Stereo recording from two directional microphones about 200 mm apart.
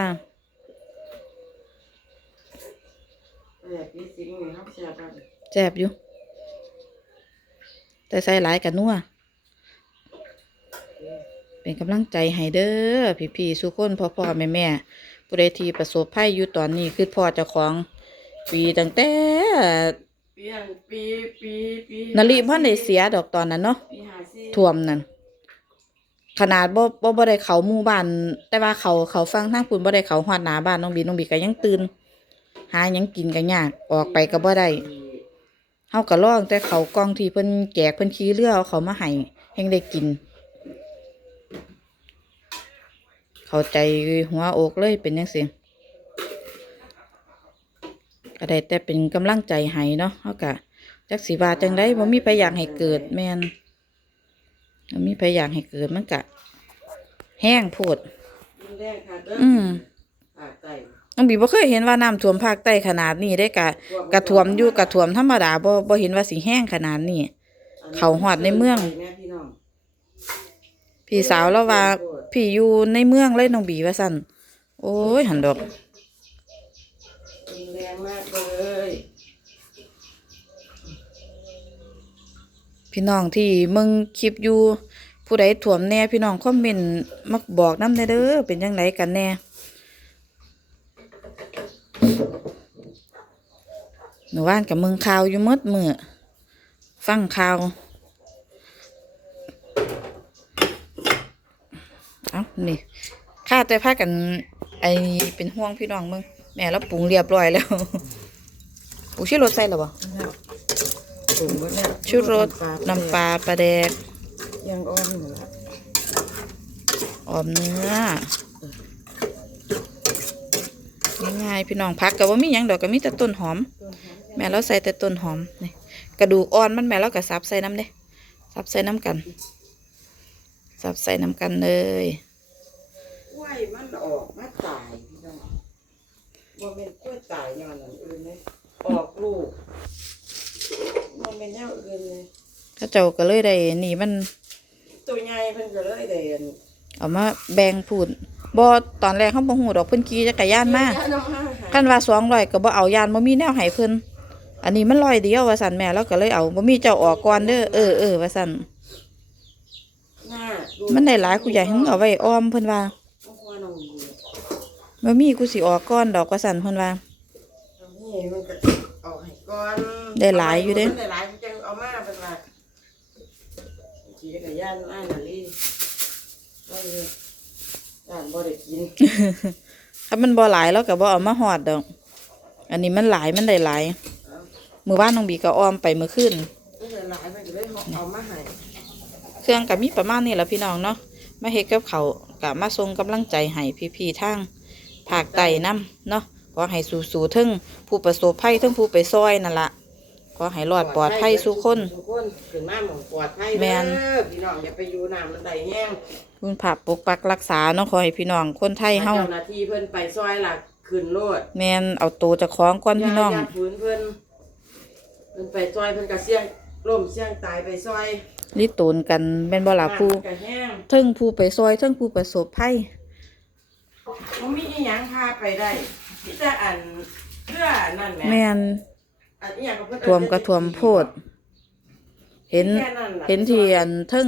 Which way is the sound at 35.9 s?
20° left (ahead or behind).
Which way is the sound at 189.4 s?
Centre (ahead or behind).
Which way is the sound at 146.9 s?
5° left (ahead or behind).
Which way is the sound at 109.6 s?
15° left (ahead or behind).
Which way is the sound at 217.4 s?
10° left (ahead or behind).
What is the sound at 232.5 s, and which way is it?
Speech, 20° left (ahead or behind).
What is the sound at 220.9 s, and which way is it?
Speech, 30° left (ahead or behind).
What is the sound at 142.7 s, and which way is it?
Speech, 5° left (ahead or behind).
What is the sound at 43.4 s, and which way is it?
Speech, 15° left (ahead or behind).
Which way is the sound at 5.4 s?
20° left (ahead or behind).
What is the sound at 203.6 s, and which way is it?
A woman's voice, centre (ahead or behind).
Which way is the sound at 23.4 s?
20° left (ahead or behind).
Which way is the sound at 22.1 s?
20° left (ahead or behind).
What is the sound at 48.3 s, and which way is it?
Speech, 20° left (ahead or behind).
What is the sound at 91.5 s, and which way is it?
Music, 5° left (ahead or behind).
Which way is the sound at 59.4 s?
10° left (ahead or behind).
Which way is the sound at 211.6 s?
5° left (ahead or behind).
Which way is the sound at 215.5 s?
5° left (ahead or behind).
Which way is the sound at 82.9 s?
5° left (ahead or behind).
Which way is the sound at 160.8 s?
5° left (ahead or behind).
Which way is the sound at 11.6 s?
15° left (ahead or behind).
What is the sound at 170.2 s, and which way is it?
A woman's voice, centre (ahead or behind).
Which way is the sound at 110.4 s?
Centre (ahead or behind).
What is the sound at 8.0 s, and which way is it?
Speech, 20° left (ahead or behind).